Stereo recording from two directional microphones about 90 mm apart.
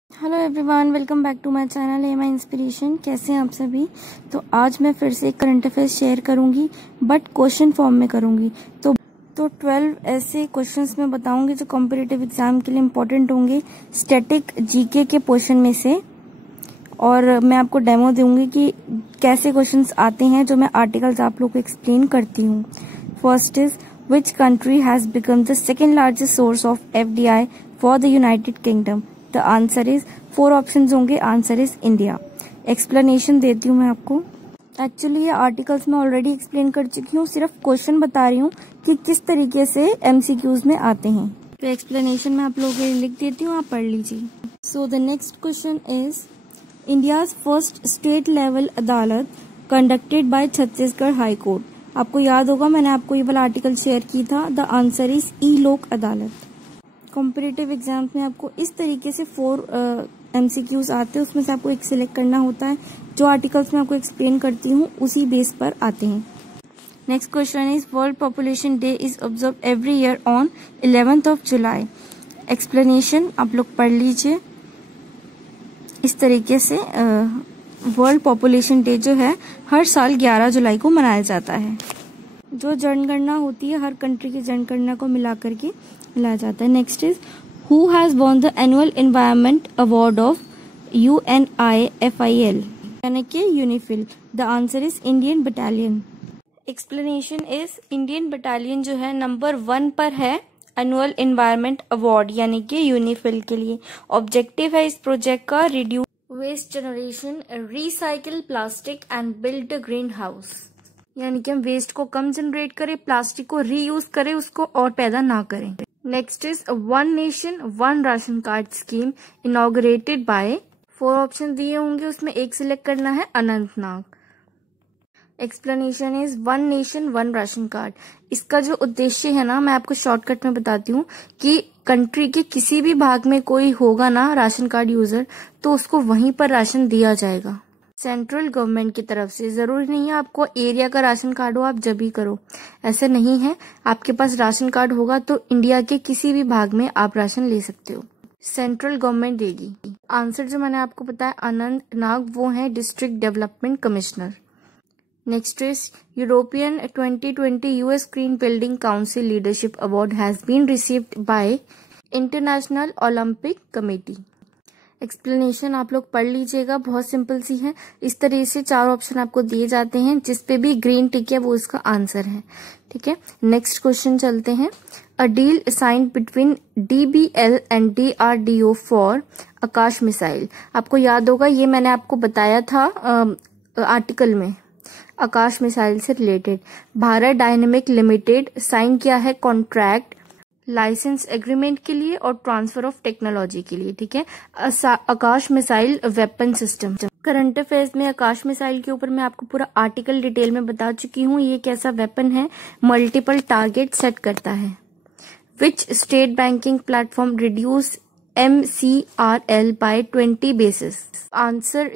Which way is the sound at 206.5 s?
15° right (ahead or behind).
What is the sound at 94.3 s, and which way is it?
A woman's voice, 25° right (ahead or behind).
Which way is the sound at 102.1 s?
20° right (ahead or behind).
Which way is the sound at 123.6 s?
15° right (ahead or behind).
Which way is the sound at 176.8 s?
35° right (ahead or behind).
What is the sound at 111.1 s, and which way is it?
A woman's voice, 30° right (ahead or behind).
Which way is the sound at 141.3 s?
30° right (ahead or behind).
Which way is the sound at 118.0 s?
25° right (ahead or behind).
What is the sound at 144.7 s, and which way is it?
A woman's voice, 35° right (ahead or behind).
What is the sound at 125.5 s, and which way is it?
A woman's voice, 25° right (ahead or behind).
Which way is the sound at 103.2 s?
25° right (ahead or behind).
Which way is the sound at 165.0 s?
40° right (ahead or behind).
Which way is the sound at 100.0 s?
15° right (ahead or behind).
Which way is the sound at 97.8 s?
5° right (ahead or behind).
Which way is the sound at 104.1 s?
10° right (ahead or behind).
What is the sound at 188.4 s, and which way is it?
A woman's voice, 25° right (ahead or behind).